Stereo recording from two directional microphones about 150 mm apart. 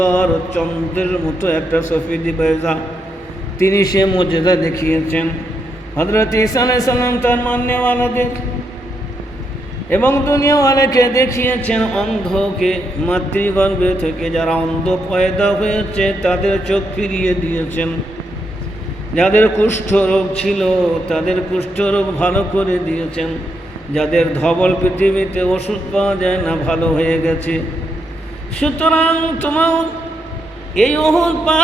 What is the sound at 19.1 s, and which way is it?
A man's voice, 10° left (ahead or behind).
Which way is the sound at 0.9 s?
10° left (ahead or behind).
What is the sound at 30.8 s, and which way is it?
Mantra, 5° left (ahead or behind).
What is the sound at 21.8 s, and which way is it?
A man's voice, 5° left (ahead or behind).